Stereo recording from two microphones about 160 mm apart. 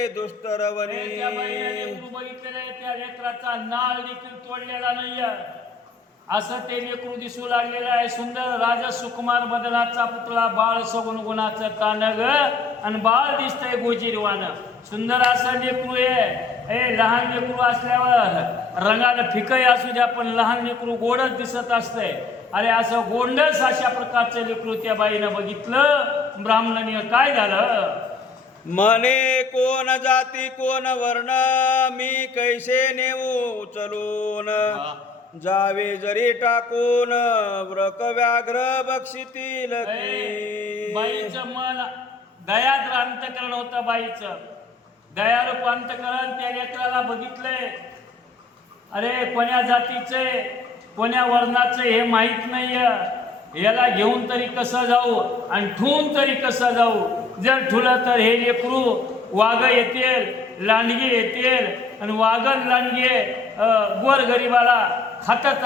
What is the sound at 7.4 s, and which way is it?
A man's voice, 15° right (ahead or behind).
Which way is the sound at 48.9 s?
10° right (ahead or behind).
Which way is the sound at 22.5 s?
10° right (ahead or behind).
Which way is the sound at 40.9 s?
30° right (ahead or behind).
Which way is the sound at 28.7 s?
10° left (ahead or behind).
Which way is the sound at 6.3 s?
20° right (ahead or behind).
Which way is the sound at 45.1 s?
10° right (ahead or behind).